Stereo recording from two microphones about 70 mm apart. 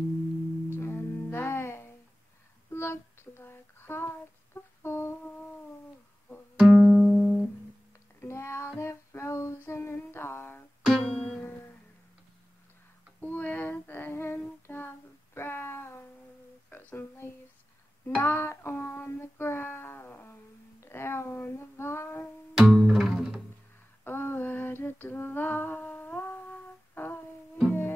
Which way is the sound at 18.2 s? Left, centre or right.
Left.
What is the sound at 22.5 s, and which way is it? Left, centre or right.
Music, centre.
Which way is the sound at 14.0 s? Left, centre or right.
Left.